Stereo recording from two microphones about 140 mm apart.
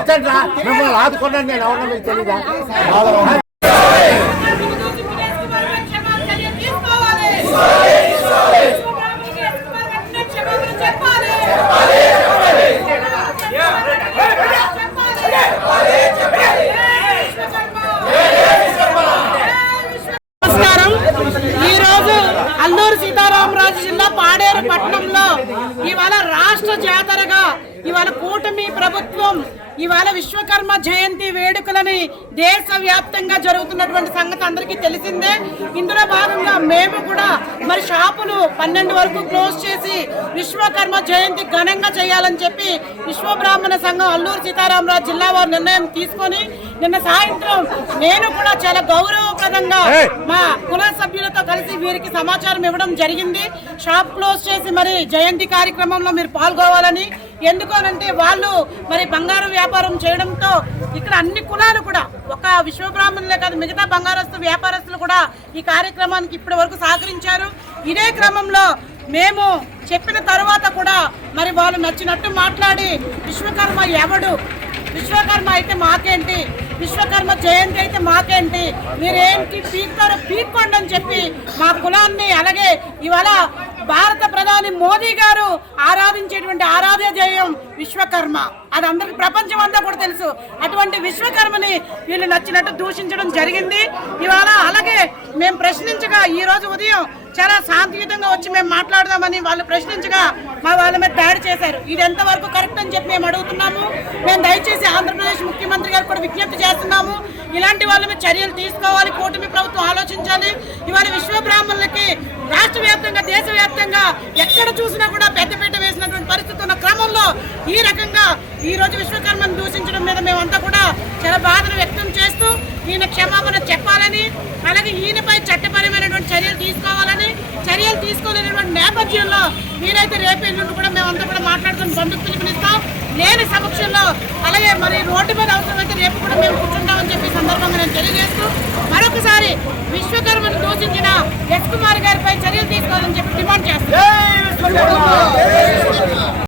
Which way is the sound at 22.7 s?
Centre (ahead or behind).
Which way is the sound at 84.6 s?
10° right (ahead or behind).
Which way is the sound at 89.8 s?
40° right (ahead or behind).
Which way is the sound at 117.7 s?
10° right (ahead or behind).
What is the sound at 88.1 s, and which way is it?
A woman's voice, 5° right (ahead or behind).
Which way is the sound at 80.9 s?
10° right (ahead or behind).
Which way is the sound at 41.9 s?
5° right (ahead or behind).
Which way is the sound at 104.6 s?
10° right (ahead or behind).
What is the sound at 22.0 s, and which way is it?
Chatter, centre (ahead or behind).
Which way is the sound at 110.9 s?
10° right (ahead or behind).